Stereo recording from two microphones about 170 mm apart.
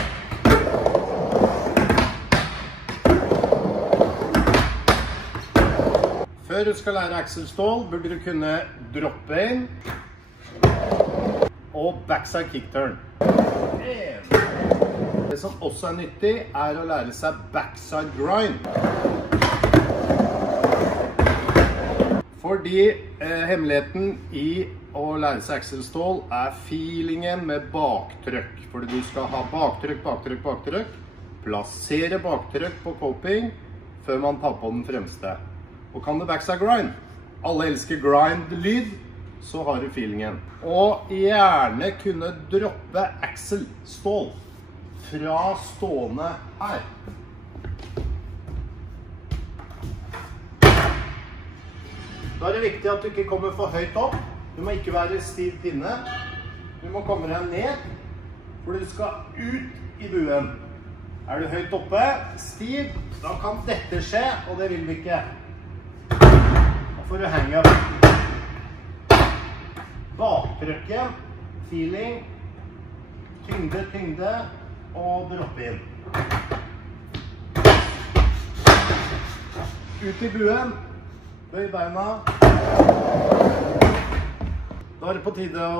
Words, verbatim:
Før du skal lære akselstål, burde du kunne droppe inn og backside kickturn. Det som også er nyttig er å lære seg backside grind. Fordi eh, hemmeligheten i å lære seg akselstål er feelingen med baktrykk. Fordi du skal ha baktrykk, baktrykk, baktrykk. Plassere baktrykk på coping før man tar på den fremste. Og kan du backside grind? Alle elsker grind-lyd, så har du feelingen. Og gjerne kunne droppe akselstål fra stående her. Da er det viktig at du ikke kommer for høyt opp. Du må ikke være stiv pinne. Du må komme deg ned, for du skal ut i buen. Er du høyt oppe, stiv, da kan dette skje, og det vil vi ikke. Da får du henge opp. Baktrykket, feeling, tyngde, tyngde, og droppe inn. Ut i buen, bøy beina. Da er det på tide å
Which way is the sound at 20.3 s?
15° left (ahead or behind).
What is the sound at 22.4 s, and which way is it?
Speech, 5° left (ahead or behind).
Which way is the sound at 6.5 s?
Centre (ahead or behind).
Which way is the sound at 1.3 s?
15° left (ahead or behind).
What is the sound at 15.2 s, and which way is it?
A man's voice, 10° left (ahead or behind).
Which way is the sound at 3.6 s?
5° left (ahead or behind).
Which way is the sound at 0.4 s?
Centre (ahead or behind).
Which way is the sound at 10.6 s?
5° left (ahead or behind).